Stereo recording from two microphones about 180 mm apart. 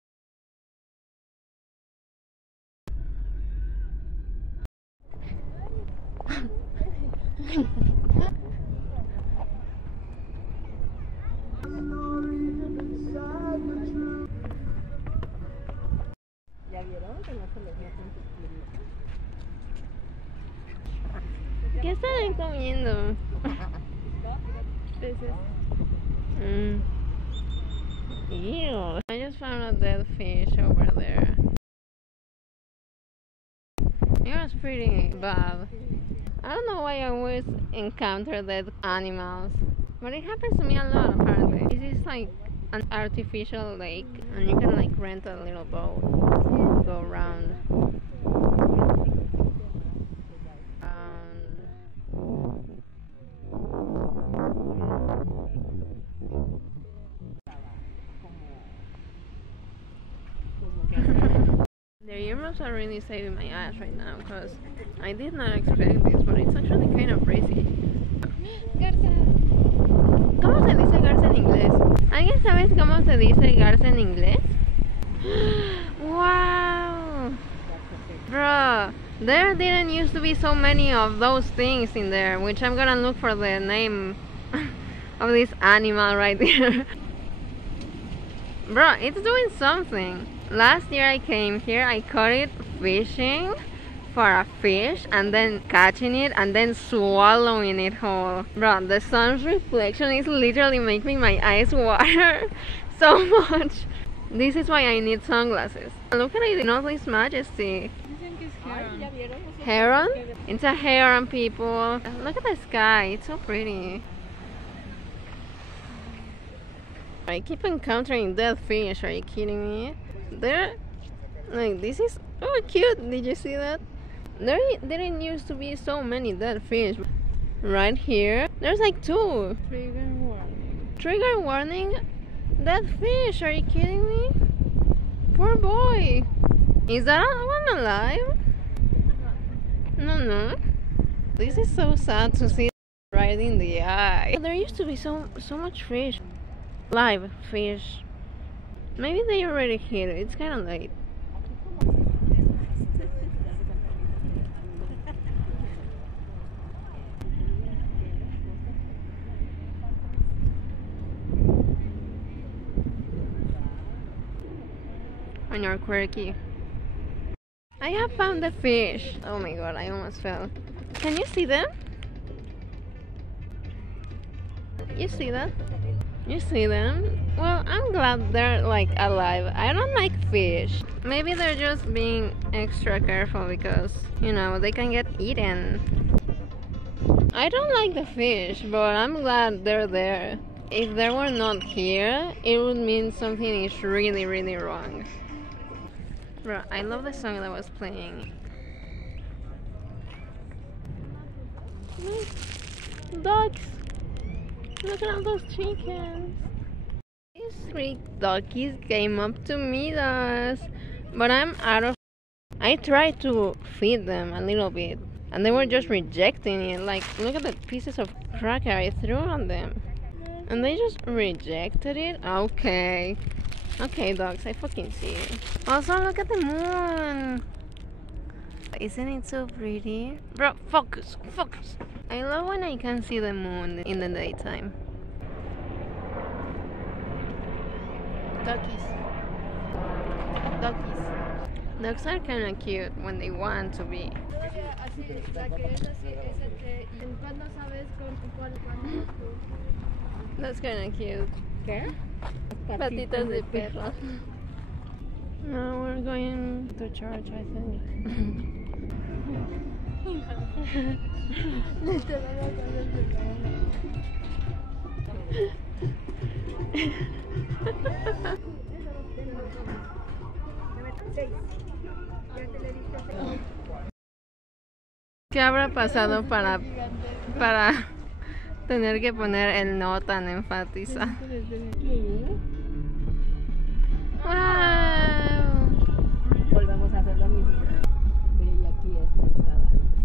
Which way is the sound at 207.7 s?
5° left (ahead or behind).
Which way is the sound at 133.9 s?
5° left (ahead or behind).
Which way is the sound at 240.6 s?
10° right (ahead or behind).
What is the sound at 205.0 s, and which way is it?
Speech, 5° right (ahead or behind).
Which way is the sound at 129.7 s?
45° right (ahead or behind).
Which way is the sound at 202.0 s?
20° right (ahead or behind).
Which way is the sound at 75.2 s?
10° left (ahead or behind).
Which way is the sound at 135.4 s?
5° left (ahead or behind).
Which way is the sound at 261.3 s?
30° left (ahead or behind).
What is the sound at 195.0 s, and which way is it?
Music, 50° left (ahead or behind).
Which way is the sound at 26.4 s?
10° left (ahead or behind).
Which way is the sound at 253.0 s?
25° left (ahead or behind).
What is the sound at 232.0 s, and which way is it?
Speech, 15° left (ahead or behind).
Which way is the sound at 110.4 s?
5° left (ahead or behind).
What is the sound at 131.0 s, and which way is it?
Speech, 5° left (ahead or behind).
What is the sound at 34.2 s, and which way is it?
Speech, 5° left (ahead or behind).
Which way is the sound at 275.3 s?
5° left (ahead or behind).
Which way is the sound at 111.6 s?
5° left (ahead or behind).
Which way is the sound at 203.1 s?
15° right (ahead or behind).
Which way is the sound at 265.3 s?
10° left (ahead or behind).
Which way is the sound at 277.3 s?
5° left (ahead or behind).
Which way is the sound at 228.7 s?
Centre (ahead or behind).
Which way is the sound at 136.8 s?
5° left (ahead or behind).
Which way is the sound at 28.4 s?
Centre (ahead or behind).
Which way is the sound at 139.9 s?
10° left (ahead or behind).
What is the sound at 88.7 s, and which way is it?
Speech, 10° left (ahead or behind).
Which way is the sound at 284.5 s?
25° right (ahead or behind).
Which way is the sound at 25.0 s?
45° right (ahead or behind).